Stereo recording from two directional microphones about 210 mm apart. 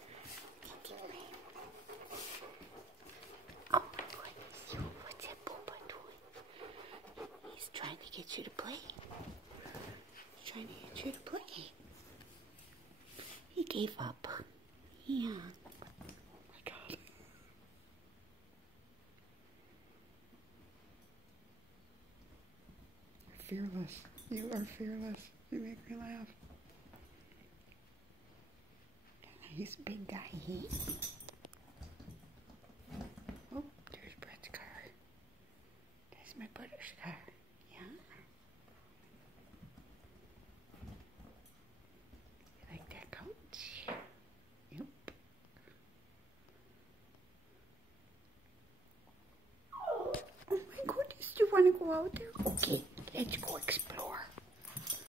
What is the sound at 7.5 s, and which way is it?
Whispering, 25° right (ahead or behind).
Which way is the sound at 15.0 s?
20° right (ahead or behind).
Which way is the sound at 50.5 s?
10° right (ahead or behind).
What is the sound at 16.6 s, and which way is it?
Whispering, 5° right (ahead or behind).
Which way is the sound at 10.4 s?
25° right (ahead or behind).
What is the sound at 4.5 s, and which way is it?
Whispering, 15° right (ahead or behind).